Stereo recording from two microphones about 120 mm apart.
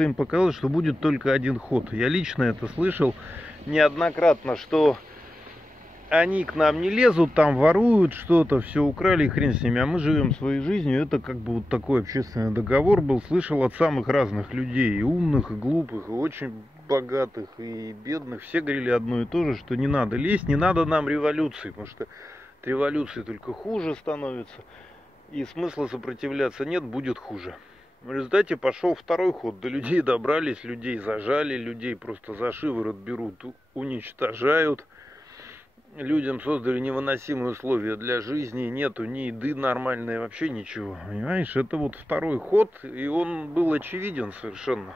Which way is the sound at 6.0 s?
10° right (ahead or behind).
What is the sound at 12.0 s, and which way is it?
Speech, 30° right (ahead or behind).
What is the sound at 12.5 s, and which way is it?
Speech, 10° right (ahead or behind).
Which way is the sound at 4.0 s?
5° left (ahead or behind).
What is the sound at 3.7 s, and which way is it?
Speech, 5° right (ahead or behind).